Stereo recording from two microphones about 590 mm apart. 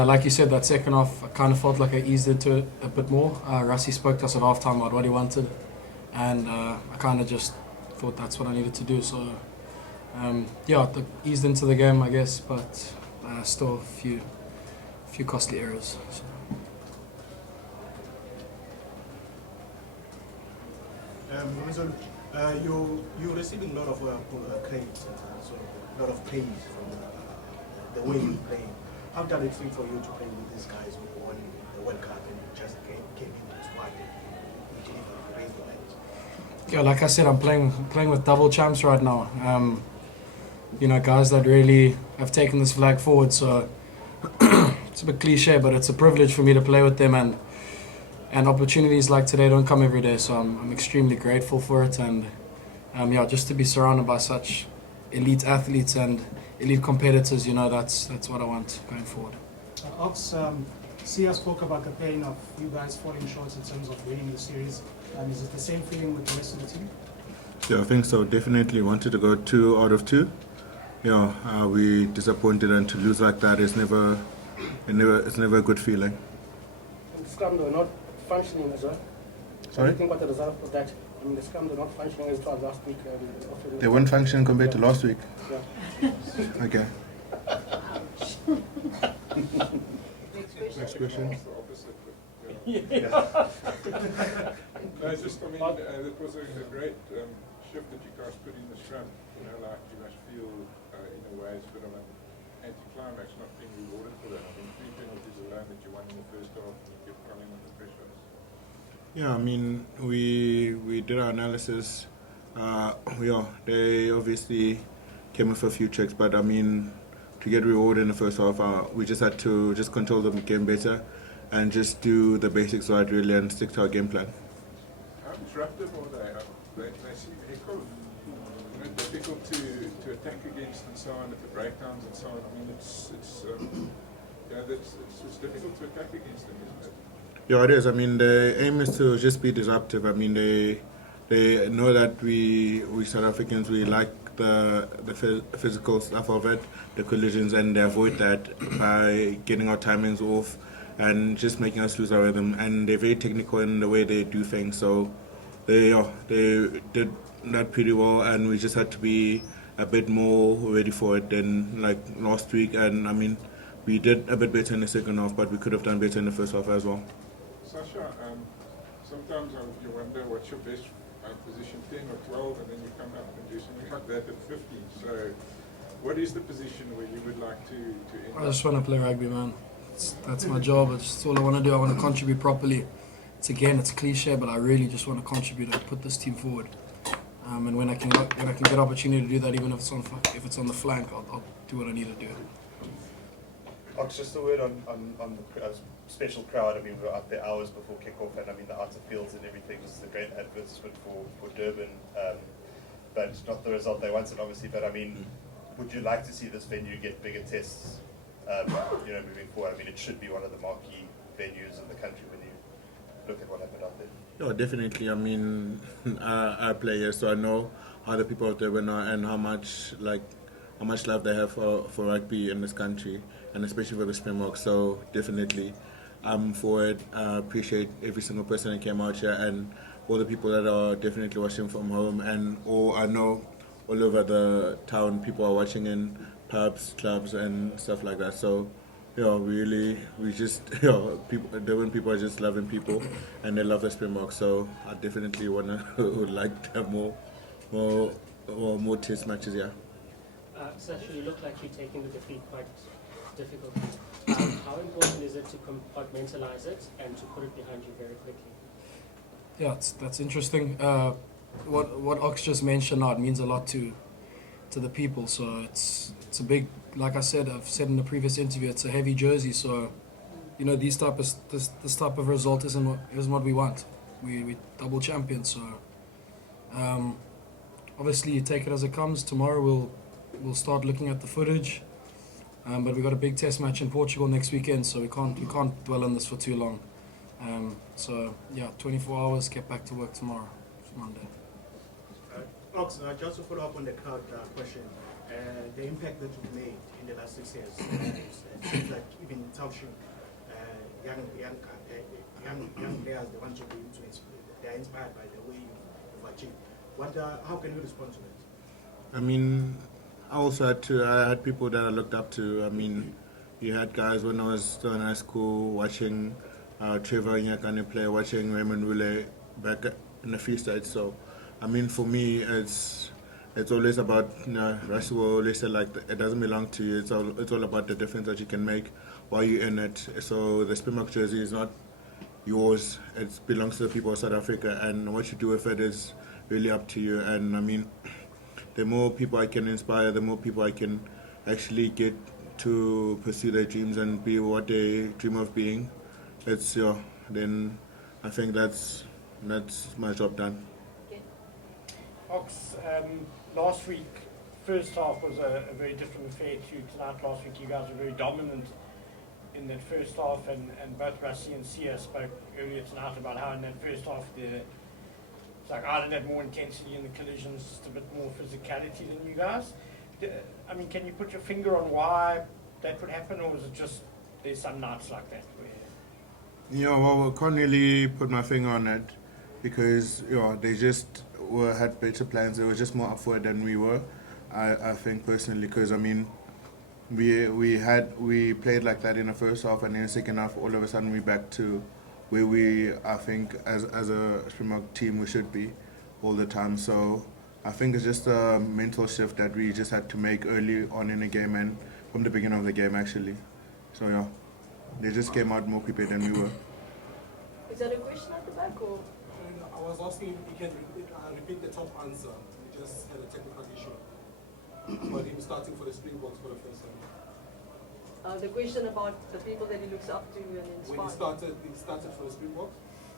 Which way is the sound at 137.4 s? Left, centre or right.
Right.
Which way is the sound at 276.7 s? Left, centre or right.
Left.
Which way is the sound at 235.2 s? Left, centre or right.
Right.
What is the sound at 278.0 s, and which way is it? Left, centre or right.
Speech, left.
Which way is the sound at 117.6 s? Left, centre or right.
Right.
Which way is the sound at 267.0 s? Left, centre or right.
Left.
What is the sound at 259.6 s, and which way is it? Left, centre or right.
Speech, left.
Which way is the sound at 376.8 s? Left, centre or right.
Right.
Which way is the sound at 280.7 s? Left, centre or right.
Left.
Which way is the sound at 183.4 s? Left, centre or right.
Left.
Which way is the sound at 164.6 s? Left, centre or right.
Right.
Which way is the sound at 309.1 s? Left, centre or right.
Right.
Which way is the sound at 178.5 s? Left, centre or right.
Left.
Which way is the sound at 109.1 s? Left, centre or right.
Right.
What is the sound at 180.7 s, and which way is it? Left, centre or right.
Speech, left.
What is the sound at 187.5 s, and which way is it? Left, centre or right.
Speech, left.